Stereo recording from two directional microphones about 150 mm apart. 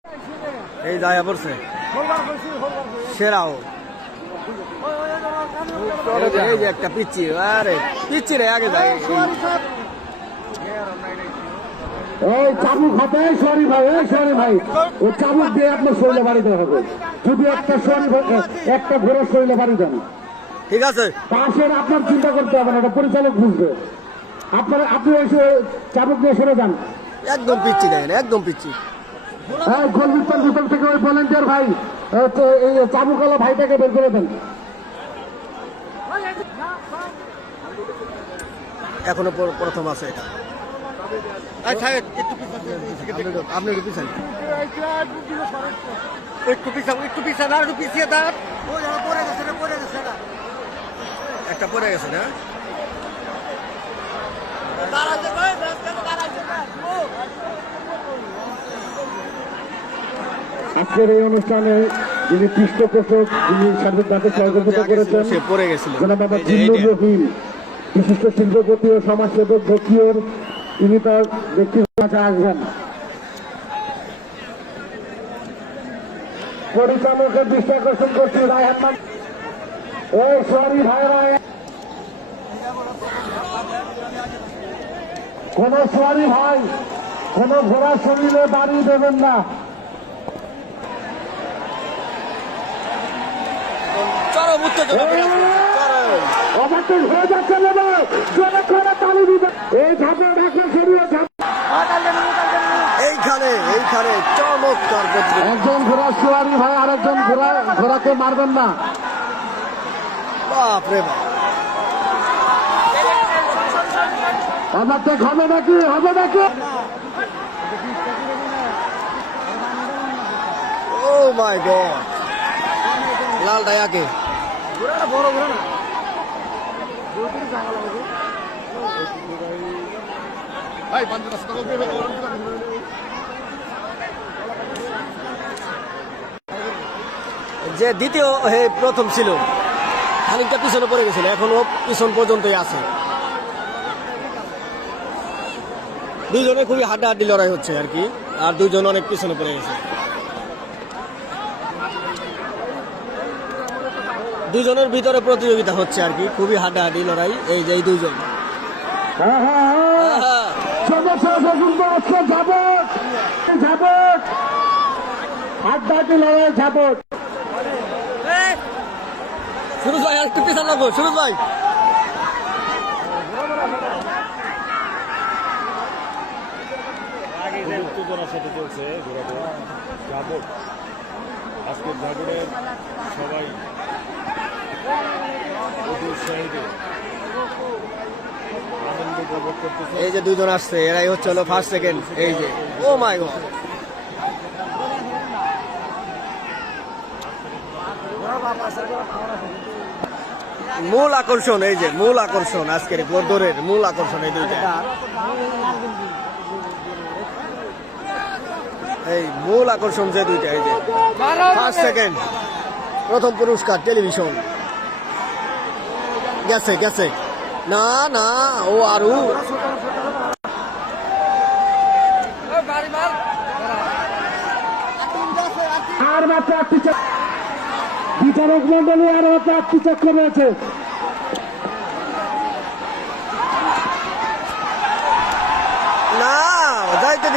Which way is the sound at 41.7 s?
10° right (ahead or behind).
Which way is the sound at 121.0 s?
30° right (ahead or behind).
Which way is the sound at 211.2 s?
10° right (ahead or behind).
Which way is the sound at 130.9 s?
Centre (ahead or behind).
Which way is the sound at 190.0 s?
30° right (ahead or behind).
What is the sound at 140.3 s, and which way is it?
Speech, 35° right (ahead or behind).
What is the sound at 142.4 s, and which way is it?
Speech, 30° right (ahead or behind).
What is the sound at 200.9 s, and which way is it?
A man's voice, 15° right (ahead or behind).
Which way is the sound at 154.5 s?
50° right (ahead or behind).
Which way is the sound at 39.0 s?
20° right (ahead or behind).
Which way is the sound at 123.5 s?
35° right (ahead or behind).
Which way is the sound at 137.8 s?
20° right (ahead or behind).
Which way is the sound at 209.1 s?
20° right (ahead or behind).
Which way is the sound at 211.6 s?
20° right (ahead or behind).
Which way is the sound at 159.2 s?
90° right.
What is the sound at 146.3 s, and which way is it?
Speech, 50° right (ahead or behind).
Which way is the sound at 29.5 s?
30° right (ahead or behind).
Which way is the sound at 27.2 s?
25° right (ahead or behind).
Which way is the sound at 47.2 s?
10° left (ahead or behind).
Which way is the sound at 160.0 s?
40° right (ahead or behind).